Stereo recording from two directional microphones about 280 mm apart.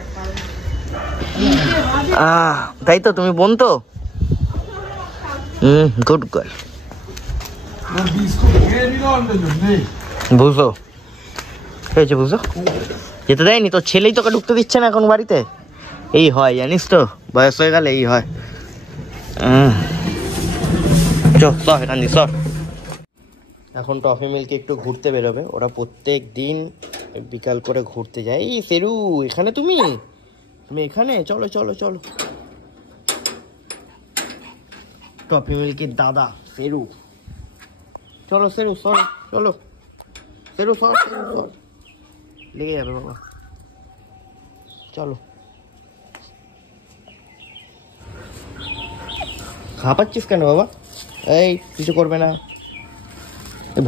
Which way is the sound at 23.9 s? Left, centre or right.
Centre.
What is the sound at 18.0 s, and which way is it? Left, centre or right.
Speech, centre.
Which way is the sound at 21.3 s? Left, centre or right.
Centre.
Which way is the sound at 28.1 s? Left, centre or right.
Centre.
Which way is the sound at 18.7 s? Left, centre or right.
Centre.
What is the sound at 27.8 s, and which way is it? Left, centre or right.
Speech, right.